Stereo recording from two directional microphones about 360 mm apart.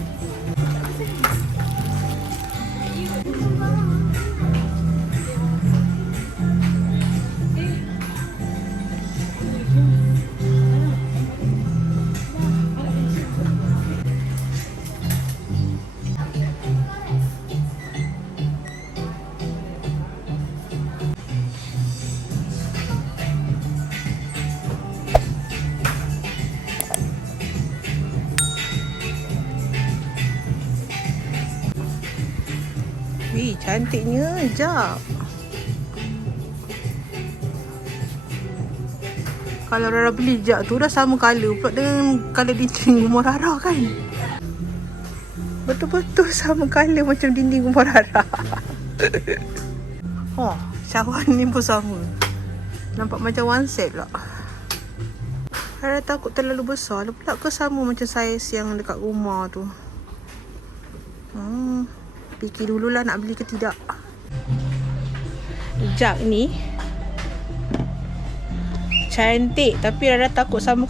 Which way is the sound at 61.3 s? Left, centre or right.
Centre.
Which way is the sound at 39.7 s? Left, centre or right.
Centre.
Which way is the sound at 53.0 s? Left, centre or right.
Centre.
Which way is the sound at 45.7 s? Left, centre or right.
Centre.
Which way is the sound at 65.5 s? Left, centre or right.
Centre.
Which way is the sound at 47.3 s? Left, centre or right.
Centre.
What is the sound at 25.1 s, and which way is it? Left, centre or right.
Music, centre.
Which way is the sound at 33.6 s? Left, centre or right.
Centre.